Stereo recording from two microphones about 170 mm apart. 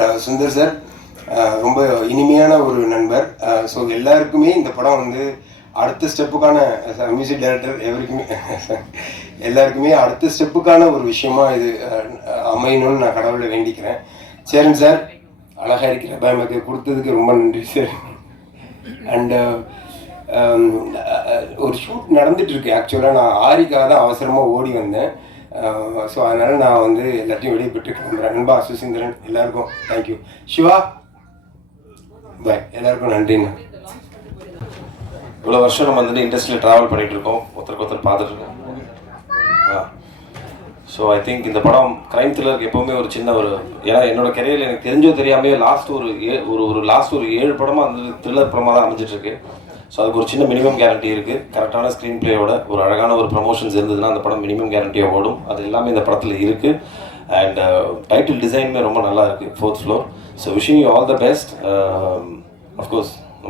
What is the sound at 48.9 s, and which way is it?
Speech, 30° right (ahead or behind).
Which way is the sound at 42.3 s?
30° right (ahead or behind).